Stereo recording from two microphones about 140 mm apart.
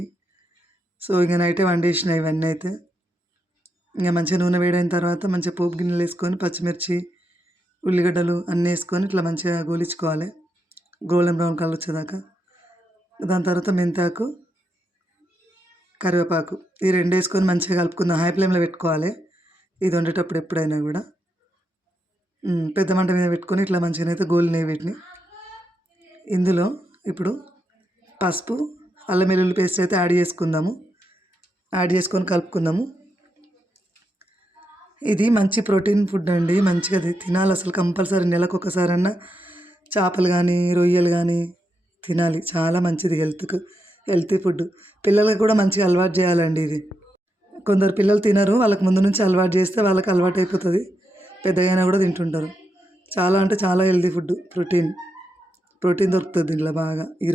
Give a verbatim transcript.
So ఇంకా నైటే వండేసిన ఇవన్నీ అయితే. ఇంకా మంచిగా నూనె వేడైన తర్వాత మంచిగా పోపు గిన్నెలు వేసుకొని పచ్చిమిర్చి ఉల్లిగడ్డలు అన్నీ వేసుకొని ఇట్లా మంచిగా గోలించుకోవాలి గోల్డెన్ బ్రౌన్ కలర్ వచ్చేదాకా. దాని తర్వాత మెంతాకు కరివేపాకు ఈ రెండు వేసుకొని మంచిగా కలుపుకుందాం. హై ఫ్లేమ్లో పెట్టుకోవాలి ఇది వండేటప్పుడు ఎప్పుడైనా కూడా. పెద్ద మంట మీద పెట్టుకొని ఇట్లా మంచిగా అయితే గోలినవి వీటిని. ఇందులో ఇప్పుడు పసుపు అల్లం వెల్లుల్లి పేస్ట్ అయితే యాడ్ చేసుకుందాము. యాడ్ చేసుకొని కలుపుకుందాము. ఇది మంచి ప్రోటీన్ ఫుడ్ అండి, మంచిగా తినాలి అసలు కంపల్సరీ. నెలకు ఒకసారన్నా చేపలు కానీ రొయ్యలు కానీ తినాలి, చాలా మంచిది హెల్త్కు. హెల్తీ ఫుడ్ పిల్లలకు కూడా మంచిగా అలవాటు చేయాలండి. ఇది కొందరు పిల్లలు తినరు, వాళ్ళకి ముందు నుంచి అలవాటు చేస్తే వాళ్ళకి అలవాటు అయిపోతుంది, పెద్దగైనా కూడా తింటుంటారు. చాలా అంటే చాలా హెల్తీ ఫుడ్, ప్రోటీన్ ప్రోటీన్ దొరుకుతుంది దీంట్లో బాగా.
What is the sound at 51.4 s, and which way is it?
Speech, 15° right (ahead or behind).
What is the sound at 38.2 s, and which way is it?
Speech, 15° right (ahead or behind).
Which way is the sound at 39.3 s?
15° right (ahead or behind).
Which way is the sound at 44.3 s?
15° right (ahead or behind).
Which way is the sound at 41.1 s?
40° right (ahead or behind).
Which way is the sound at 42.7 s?
15° right (ahead or behind).